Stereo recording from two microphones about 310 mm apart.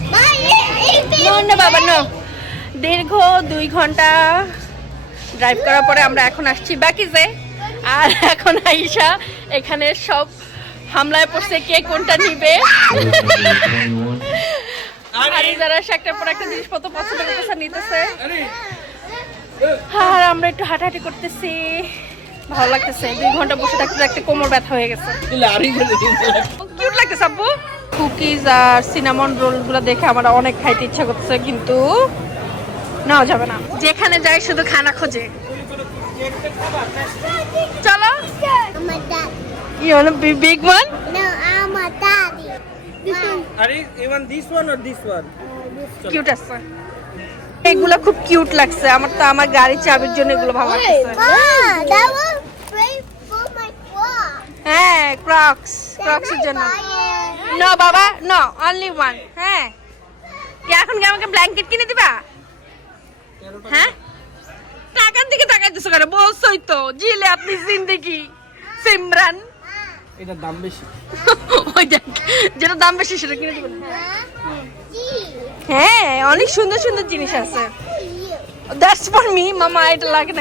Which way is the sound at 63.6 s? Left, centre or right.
Centre.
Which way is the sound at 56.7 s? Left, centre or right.
Centre.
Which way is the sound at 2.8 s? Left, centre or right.
Centre.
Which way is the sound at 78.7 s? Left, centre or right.
Centre.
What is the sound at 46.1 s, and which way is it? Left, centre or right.
Speech, centre.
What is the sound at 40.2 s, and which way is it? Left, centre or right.
Children playing, centre.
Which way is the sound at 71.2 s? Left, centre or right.
Centre.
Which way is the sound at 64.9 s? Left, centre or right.
Centre.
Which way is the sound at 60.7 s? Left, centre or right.
Centre.